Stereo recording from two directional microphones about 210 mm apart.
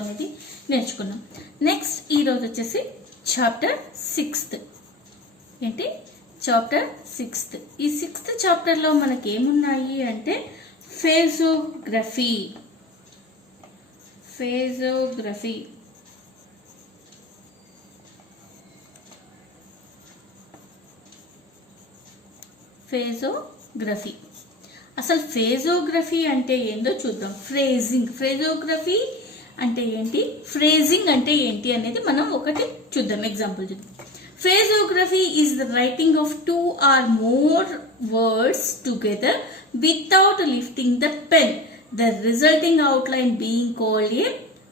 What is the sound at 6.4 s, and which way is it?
A woman's voice, 50° left (ahead or behind).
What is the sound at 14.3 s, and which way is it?
A woman's voice, 50° left (ahead or behind).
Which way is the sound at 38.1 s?
50° left (ahead or behind).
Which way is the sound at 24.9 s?
50° left (ahead or behind).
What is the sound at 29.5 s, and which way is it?
A woman's voice, 50° left (ahead or behind).